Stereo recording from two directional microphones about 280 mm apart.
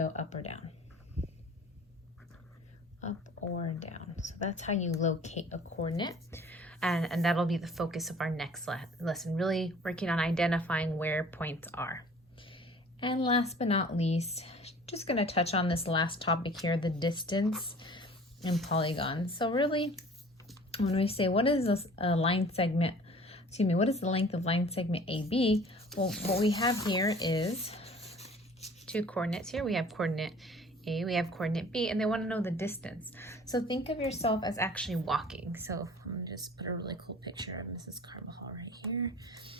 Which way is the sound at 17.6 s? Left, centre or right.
Centre.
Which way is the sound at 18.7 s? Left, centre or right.
Centre.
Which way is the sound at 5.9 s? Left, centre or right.
Centre.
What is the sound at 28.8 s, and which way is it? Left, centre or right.
A woman's voice, centre.